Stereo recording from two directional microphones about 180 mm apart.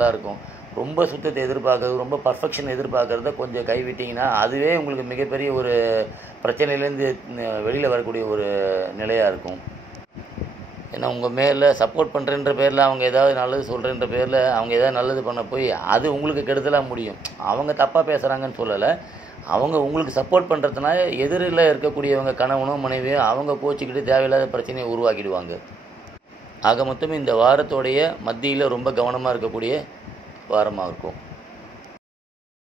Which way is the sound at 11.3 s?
20° left (ahead or behind).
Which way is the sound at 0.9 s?
10° right (ahead or behind).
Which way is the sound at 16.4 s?
10° right (ahead or behind).